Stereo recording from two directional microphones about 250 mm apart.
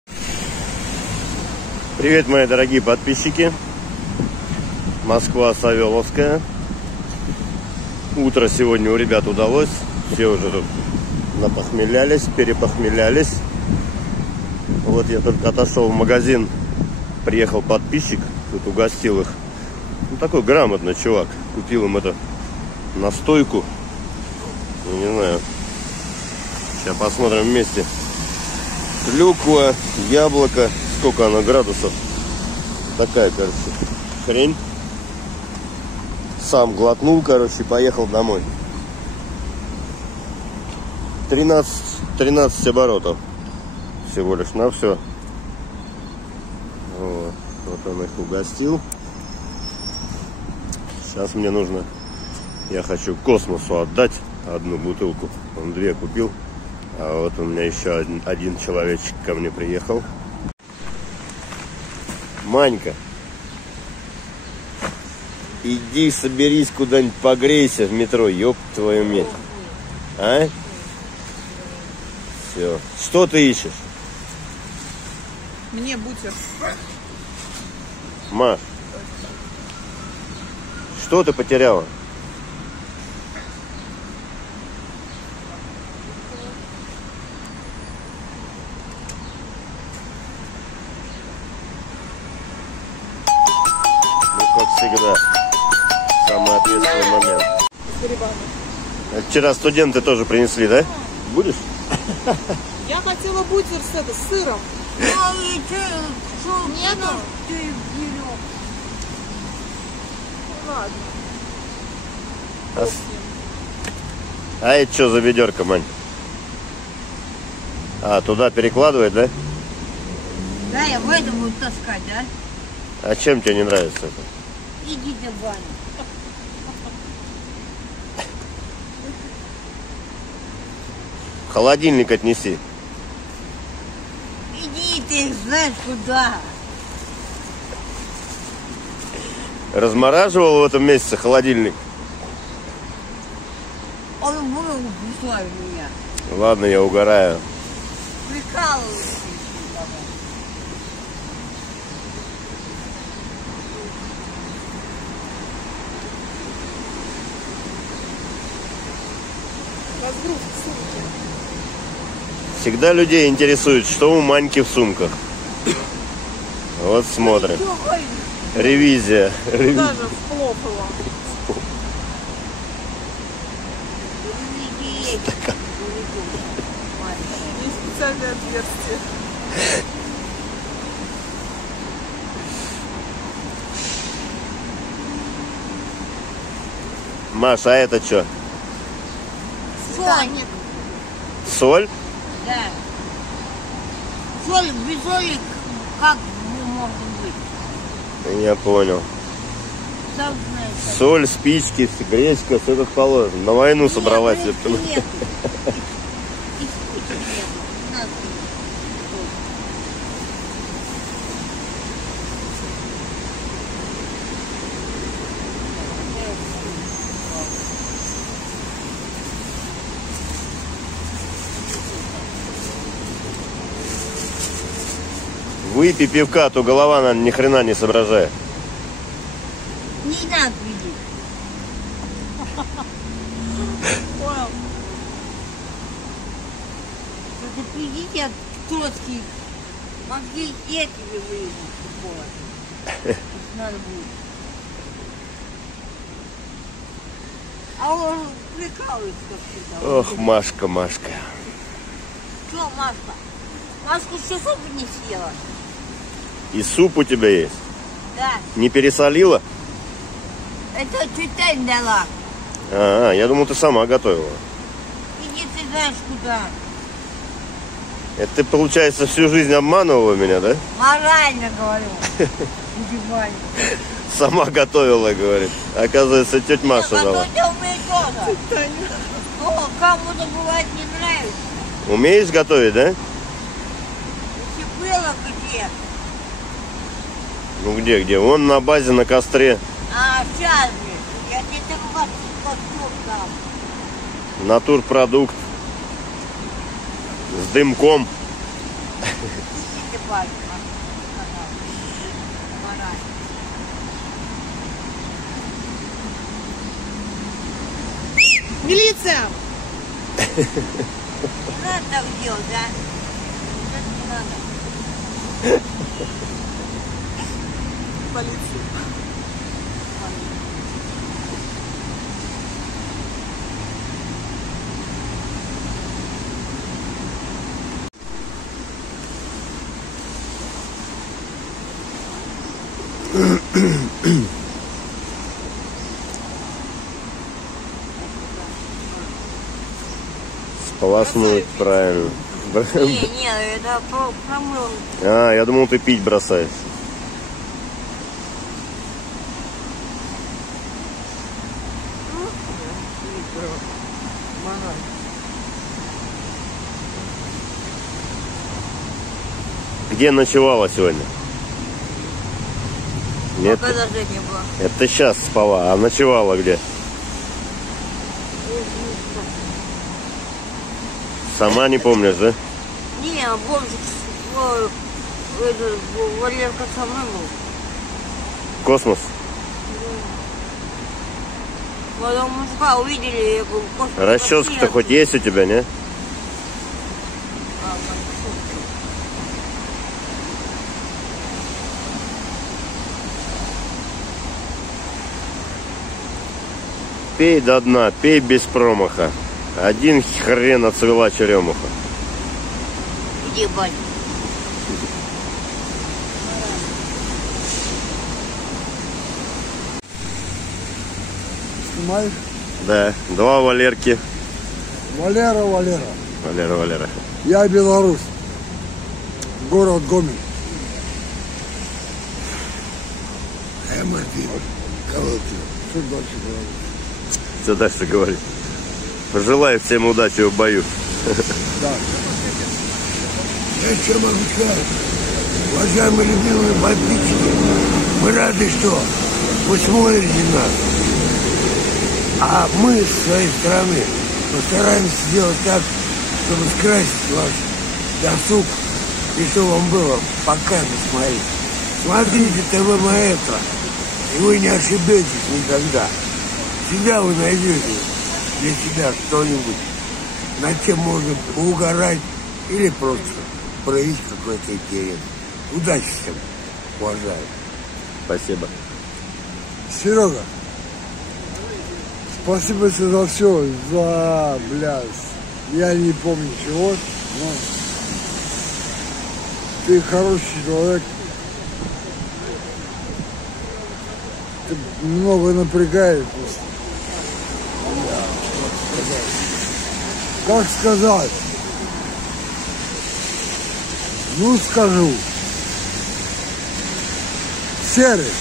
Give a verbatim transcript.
Привет, мои дорогие подписчики. Москва, Савеловская. Утро сегодня у ребят удалось. Все уже тут напохмелялись, перепохмелялись. Вот я только отошел в магазин. Приехал подписчик, тут угостил их. Ну, такой грамотный чувак. Купил им это настойку. Ну, не знаю. Сейчас посмотрим вместе. Клюква, яблоко. Сколько она градусов? Такая, короче, хрень. Сам глотнул, короче, поехал домой. тринадцать, тринадцать оборотов. Всего лишь на все. Вот, вот он их угостил. Сейчас мне нужно... Я хочу Космосу отдать одну бутылку. Он две купил. А вот у меня еще один, один человечек ко мне приехал. Манька, иди соберись куда-нибудь, погрейся в метро, ёб твою медь. А? Все. Что ты ищешь? Мне бутер. Ма, что ты потеряла? Как всегда, самый ответственный момент. Вчера студенты тоже принесли, да? Будешь? Я хотела бутер с, это, с сыром. Нету? Ладно. А, а это что за ведерко, Мань? А, туда перекладывать, да? Да, я в этом буду таскать, да? А чем тебе не нравится это? Идите в баню. Холодильник отнеси. Иди ты знаешь куда. Размораживал в этом месяце холодильник? Он был прислал меня. Ладно, я угораю. Прикалываюсь. Всегда людей интересует, что у Маньки в сумках. Вот смотрим. Ревизия. Даже в плов его. Есть специальное отверстие. Маша, а это что? Соль. Соль? Да. Соль, без соли как может быть? Я понял. Сам знаешь, соль, спички, гречка, все как положено. На войну нет, собралась. Нет, нет. Выпей пивка, а то голова, наверное, ни хрена не соображает. Не надо видеть. Понял. Предупредите от Троцких. Могли я тебе вырезать. Надо будет. А он прикалывается как-то. Ох, Машка, Машка. Что, Машка? Машка еще суп не съела. И суп у тебя есть? Да. Не пересолила? Это тетя дала. А, я думал, ты сама готовила. Иди ты знаешь куда. Это ты, получается, всю жизнь обманывала меня, да? Морально говорю. Сама готовила, говорит. Оказывается, тетя Маша дала. О, кому-то бывает не нравится. Умеешь готовить, да? Если было где. Ну где, где? Вон на базе, на костре. А, сейчас же. Я тебе там костюм дам. Натурпродукт. С дымком. Милиция! Не надо так делать, да? Не надо. Полиция. Сполоснуть, правильно. Не, не, это промыл. А, я думал, ты пить бросаешь. Где ночевала сегодня? Нет, пока даже не было. Это сейчас спала, а ночевала где? Сама не помнишь, да? Не, помню, Валерка со мной был. Космос? Да. Потом мужика увидели, я говорю, космос. Расческа-то хоть есть у тебя, не? Пей до дна, пей без промаха. Один хрен отцвела черемуха. Где баня? Снимаешь? Да, два Валерки. Валера, Валера. Валера, Валера. Я Беларусь. Город Гомель. Эмма, кого ты? Что дальше говорить? Что дальше говорить? Пожелаю всем удачи в бою. Да. Я что могу сказать? Уважаемые любимые подписчики, мы рады, что вы смотрите нас. А мы с своей стороны постараемся сделать так, чтобы скрасить ваш досуг и что вам было пока не смотреть. Смотрите ТВ Маэстро, и вы не ошибетесь никогда. Всегда вы найдете для себя что-нибудь, над чем можно поугарать или просто проявить какой-то интерес. Удачи всем, уважаю. Спасибо. Серега, спасибо тебе за все, за, блядь, я не помню чего, но ты хороший человек. Ты много напрягаешь просто. Как сказать? Ну, скажу. Серый.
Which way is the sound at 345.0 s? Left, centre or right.
Centre.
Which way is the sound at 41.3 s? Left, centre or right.
Centre.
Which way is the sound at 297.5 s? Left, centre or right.
Centre.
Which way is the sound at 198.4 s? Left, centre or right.
Centre.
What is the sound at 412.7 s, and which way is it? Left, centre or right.
Speech, centre.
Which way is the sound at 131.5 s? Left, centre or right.
Centre.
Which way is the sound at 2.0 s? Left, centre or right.
Centre.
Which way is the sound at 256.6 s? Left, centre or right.
Centre.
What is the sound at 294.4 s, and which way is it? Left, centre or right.
Speech, centre.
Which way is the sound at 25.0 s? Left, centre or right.
Centre.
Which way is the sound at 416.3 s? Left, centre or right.
Centre.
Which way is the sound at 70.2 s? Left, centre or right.
Centre.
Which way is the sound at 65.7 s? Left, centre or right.
Centre.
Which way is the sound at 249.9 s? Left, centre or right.
Centre.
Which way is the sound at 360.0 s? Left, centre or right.
Centre.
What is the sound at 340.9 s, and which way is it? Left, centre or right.
Speech, left.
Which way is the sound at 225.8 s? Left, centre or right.
Centre.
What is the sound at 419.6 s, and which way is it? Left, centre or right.
Speech, centre.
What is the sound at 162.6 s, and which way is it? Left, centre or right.
Speech, centre.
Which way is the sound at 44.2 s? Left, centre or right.
Centre.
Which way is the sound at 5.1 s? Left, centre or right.
Centre.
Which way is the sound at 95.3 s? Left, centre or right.
Left.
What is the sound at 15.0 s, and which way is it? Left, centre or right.
Speech, centre.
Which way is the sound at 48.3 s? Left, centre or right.
Centre.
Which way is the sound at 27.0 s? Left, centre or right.
Centre.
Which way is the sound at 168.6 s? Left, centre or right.
Centre.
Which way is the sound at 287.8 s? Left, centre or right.
Centre.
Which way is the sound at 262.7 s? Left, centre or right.
Centre.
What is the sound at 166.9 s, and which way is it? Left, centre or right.
Speech, centre.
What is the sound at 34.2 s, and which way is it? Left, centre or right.
Speech, right.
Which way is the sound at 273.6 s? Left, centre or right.
Centre.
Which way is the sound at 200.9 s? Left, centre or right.
Centre.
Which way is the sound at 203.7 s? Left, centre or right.
Centre.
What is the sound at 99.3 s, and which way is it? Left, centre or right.
Speech, centre.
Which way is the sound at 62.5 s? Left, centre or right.
Centre.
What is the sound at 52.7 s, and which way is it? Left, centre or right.
Speech, centre.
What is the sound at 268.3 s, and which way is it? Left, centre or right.
Speech, centre.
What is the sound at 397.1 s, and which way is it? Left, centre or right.
Speech, centre.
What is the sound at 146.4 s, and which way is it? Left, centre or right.
Speech, centre.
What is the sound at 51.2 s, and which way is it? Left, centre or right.
Speech, centre.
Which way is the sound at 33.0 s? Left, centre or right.
Centre.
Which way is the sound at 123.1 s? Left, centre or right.
Centre.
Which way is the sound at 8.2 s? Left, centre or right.
Centre.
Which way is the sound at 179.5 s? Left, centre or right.
Centre.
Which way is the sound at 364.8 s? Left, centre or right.
Centre.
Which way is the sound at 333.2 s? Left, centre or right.
Centre.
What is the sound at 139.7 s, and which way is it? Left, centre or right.
Speech, centre.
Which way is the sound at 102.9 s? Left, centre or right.
Left.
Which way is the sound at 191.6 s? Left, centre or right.
Centre.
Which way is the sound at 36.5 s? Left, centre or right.
Centre.